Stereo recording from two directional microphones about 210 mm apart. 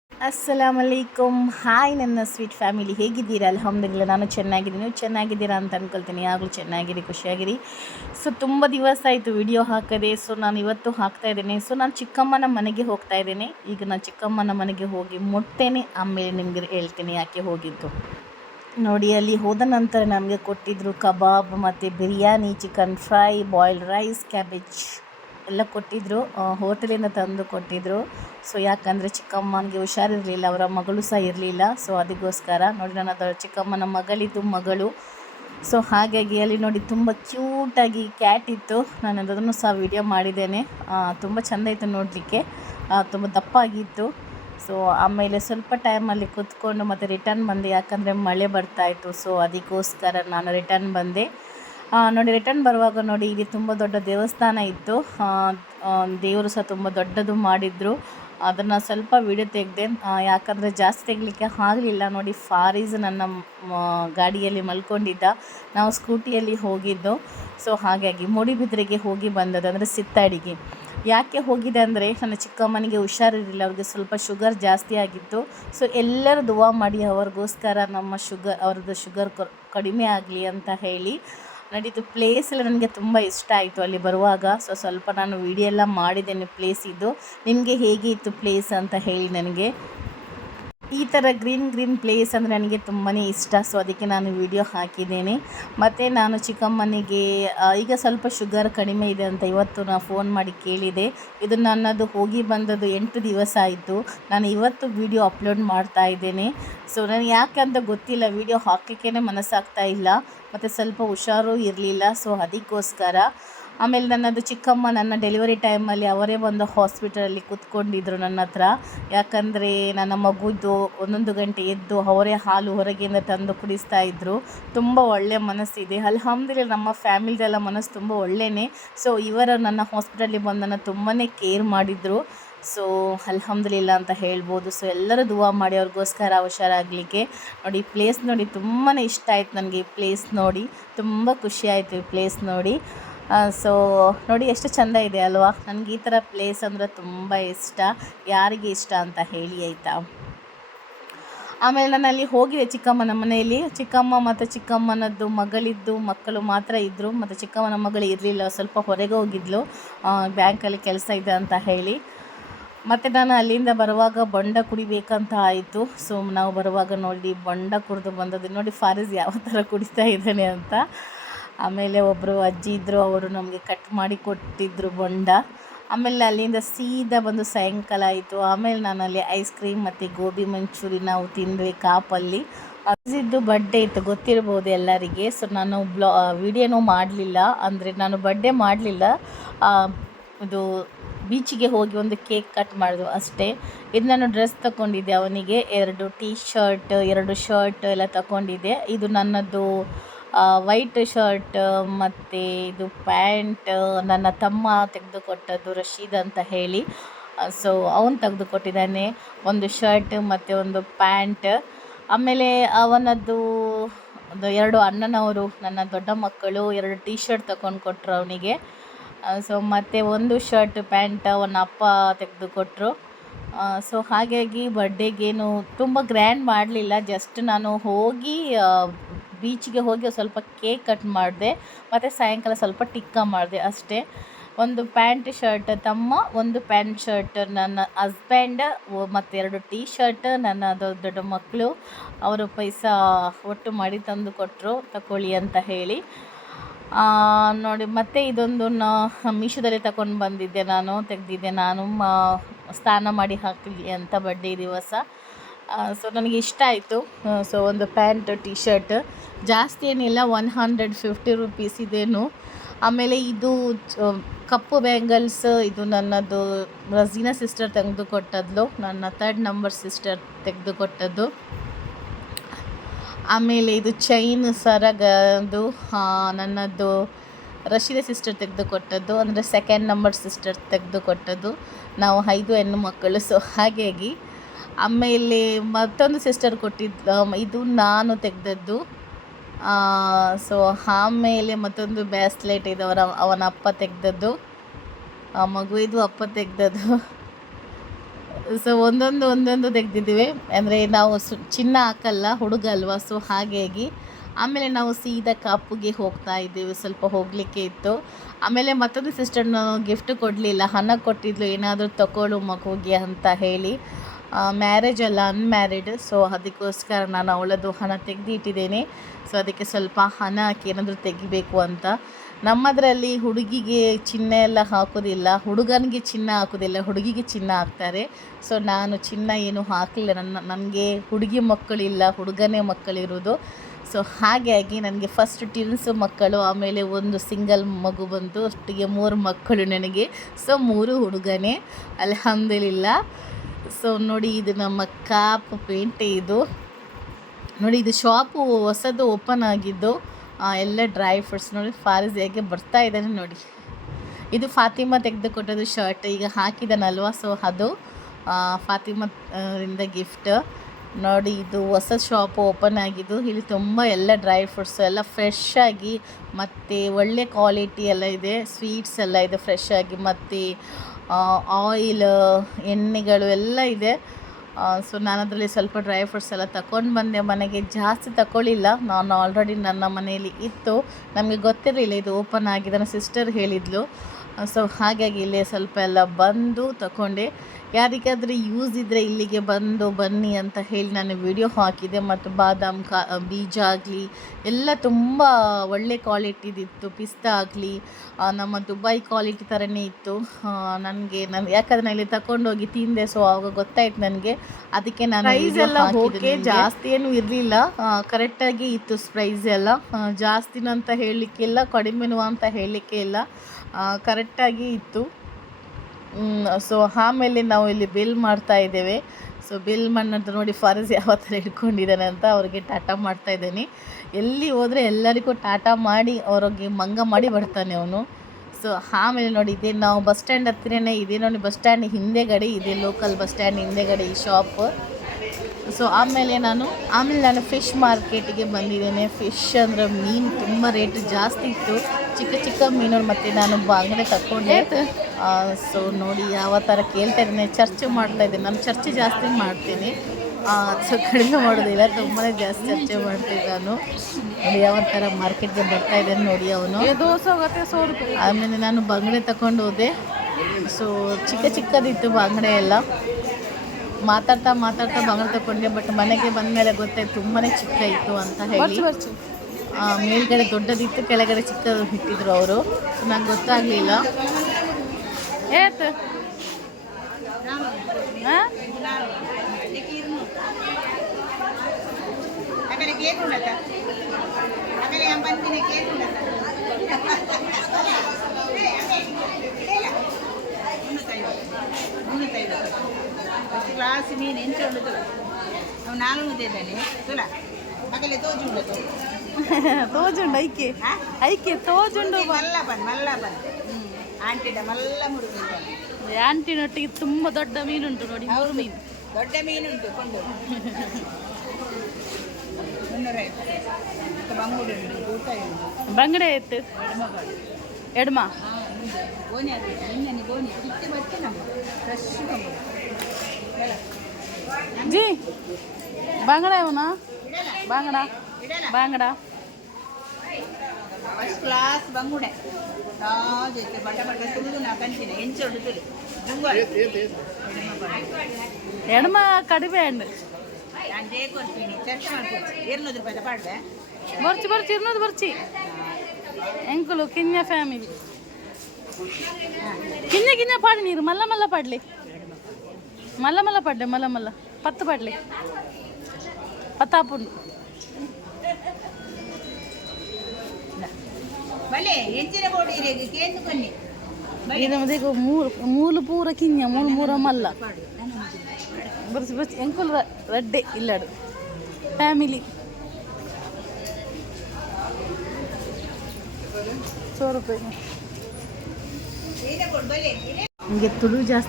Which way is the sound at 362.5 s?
15° left (ahead or behind).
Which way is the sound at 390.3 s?
10° left (ahead or behind).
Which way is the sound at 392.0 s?
15° left (ahead or behind).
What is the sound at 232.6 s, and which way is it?
Speech, 5° left (ahead or behind).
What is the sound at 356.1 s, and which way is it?
A woman's voice, 5° right (ahead or behind).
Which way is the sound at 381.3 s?
10° right (ahead or behind).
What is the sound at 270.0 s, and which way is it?
Speech, 15° left (ahead or behind).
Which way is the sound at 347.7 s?
5° right (ahead or behind).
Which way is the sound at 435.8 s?
15° left (ahead or behind).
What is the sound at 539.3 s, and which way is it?
A woman's voice, 55° left (ahead or behind).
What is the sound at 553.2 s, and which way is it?
Speech, centre (ahead or behind).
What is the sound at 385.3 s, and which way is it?
Speech, 10° right (ahead or behind).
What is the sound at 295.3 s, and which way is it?
Speech, 15° left (ahead or behind).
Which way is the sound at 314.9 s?
5° right (ahead or behind).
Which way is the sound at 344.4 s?
15° left (ahead or behind).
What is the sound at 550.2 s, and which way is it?
Speech, centre (ahead or behind).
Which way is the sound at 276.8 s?
5° right (ahead or behind).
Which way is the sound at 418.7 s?
10° left (ahead or behind).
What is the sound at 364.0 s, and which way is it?
A woman's voice, 10° left (ahead or behind).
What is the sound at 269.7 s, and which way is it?
Speech, 5° right (ahead or behind).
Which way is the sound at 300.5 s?
15° left (ahead or behind).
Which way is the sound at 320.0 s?
10° left (ahead or behind).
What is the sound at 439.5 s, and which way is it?
Speech, 20° left (ahead or behind).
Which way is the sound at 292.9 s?
15° left (ahead or behind).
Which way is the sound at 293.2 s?
10° right (ahead or behind).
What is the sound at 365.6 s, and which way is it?
A woman's voice, 5° left (ahead or behind).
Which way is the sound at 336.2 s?
15° left (ahead or behind).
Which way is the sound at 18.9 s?
15° left (ahead or behind).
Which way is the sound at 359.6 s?
15° left (ahead or behind).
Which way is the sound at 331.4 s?
10° left (ahead or behind).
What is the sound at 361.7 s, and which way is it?
Speech, 10° right (ahead or behind).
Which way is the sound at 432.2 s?
10° left (ahead or behind).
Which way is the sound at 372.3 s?
10° left (ahead or behind).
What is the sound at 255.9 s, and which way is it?
Speech, 5° left (ahead or behind).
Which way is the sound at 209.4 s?
5° left (ahead or behind).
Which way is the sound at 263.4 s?
10° right (ahead or behind).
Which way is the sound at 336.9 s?
5° right (ahead or behind).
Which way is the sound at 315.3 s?
15° left (ahead or behind).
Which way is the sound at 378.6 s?
10° left (ahead or behind).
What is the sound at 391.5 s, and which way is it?
Speech, 10° right (ahead or behind).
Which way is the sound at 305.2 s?
20° left (ahead or behind).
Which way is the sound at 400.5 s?
15° left (ahead or behind).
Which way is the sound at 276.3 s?
15° left (ahead or behind).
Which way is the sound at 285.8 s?
10° right (ahead or behind).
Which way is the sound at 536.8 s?
45° right (ahead or behind).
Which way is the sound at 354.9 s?
15° left (ahead or behind).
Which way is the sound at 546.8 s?
30° left (ahead or behind).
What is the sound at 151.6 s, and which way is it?
A woman's voice, 15° left (ahead or behind).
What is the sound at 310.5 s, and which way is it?
Speech, 15° left (ahead or behind).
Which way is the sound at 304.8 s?
5° right (ahead or behind).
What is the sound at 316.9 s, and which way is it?
Speech, 10° left (ahead or behind).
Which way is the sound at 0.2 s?
15° left (ahead or behind).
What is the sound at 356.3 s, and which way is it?
A woman's voice, 15° left (ahead or behind).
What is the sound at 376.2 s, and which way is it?
Speech, 10° right (ahead or behind).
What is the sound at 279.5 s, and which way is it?
Speech, 10° left (ahead or behind).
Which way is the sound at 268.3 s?
5° right (ahead or behind).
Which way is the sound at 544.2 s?
30° left (ahead or behind).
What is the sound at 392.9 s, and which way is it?
Speech, 10° right (ahead or behind).